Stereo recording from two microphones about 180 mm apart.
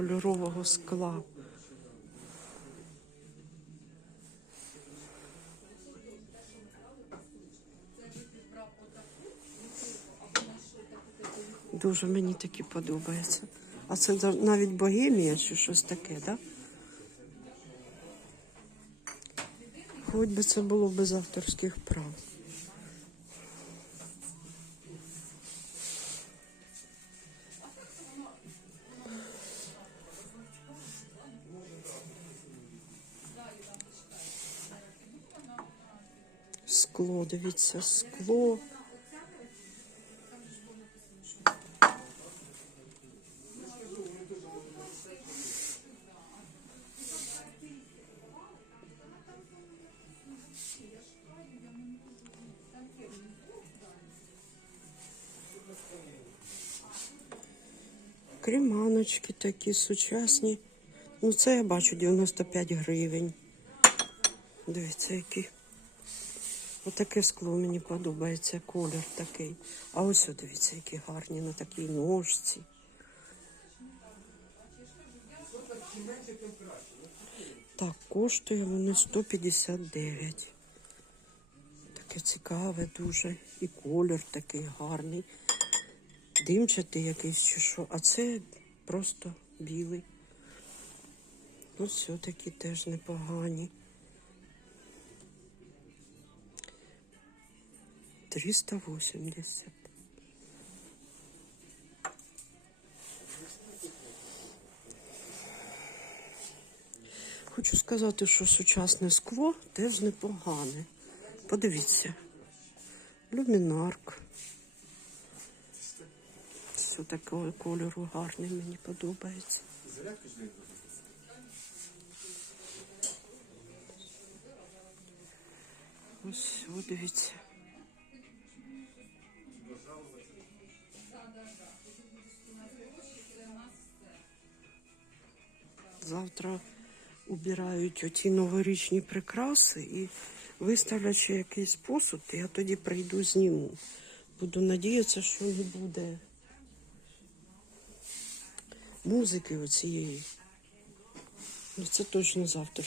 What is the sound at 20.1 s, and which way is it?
Speech, 20° left (ahead or behind).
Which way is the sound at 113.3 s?
20° left (ahead or behind).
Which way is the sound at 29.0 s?
25° left (ahead or behind).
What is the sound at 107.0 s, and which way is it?
Speech, 30° left (ahead or behind).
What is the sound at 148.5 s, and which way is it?
Speech, 20° left (ahead or behind).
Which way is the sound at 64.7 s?
15° left (ahead or behind).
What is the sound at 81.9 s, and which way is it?
Speech, 20° left (ahead or behind).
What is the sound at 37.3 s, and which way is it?
Speech, 25° left (ahead or behind).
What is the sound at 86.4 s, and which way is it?
Speech, 20° left (ahead or behind).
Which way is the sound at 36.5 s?
20° left (ahead or behind).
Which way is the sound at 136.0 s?
20° left (ahead or behind).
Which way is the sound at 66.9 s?
15° left (ahead or behind).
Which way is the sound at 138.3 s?
Centre (ahead or behind).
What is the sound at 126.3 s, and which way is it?
Speech, 10° left (ahead or behind).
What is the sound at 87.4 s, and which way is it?
Speech, 20° left (ahead or behind).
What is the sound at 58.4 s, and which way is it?
Speech, 20° left (ahead or behind).